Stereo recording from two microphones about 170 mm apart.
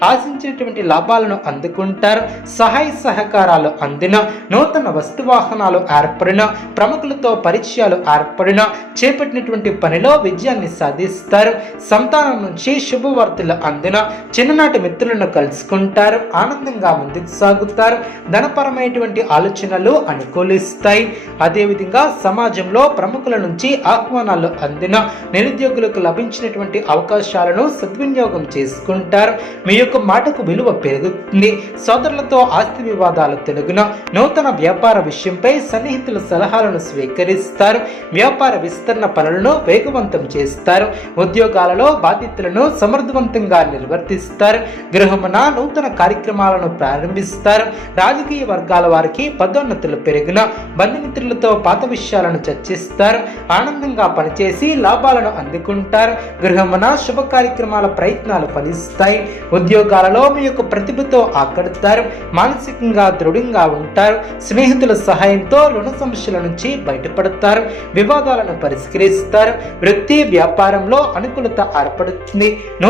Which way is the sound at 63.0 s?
5° left (ahead or behind).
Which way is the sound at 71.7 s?
20° left (ahead or behind).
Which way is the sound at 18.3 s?
5° left (ahead or behind).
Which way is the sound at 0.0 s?
5° left (ahead or behind).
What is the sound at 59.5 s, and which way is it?
Speech, 5° left (ahead or behind).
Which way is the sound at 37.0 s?
5° left (ahead or behind).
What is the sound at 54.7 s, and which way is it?
Speech, 10° left (ahead or behind).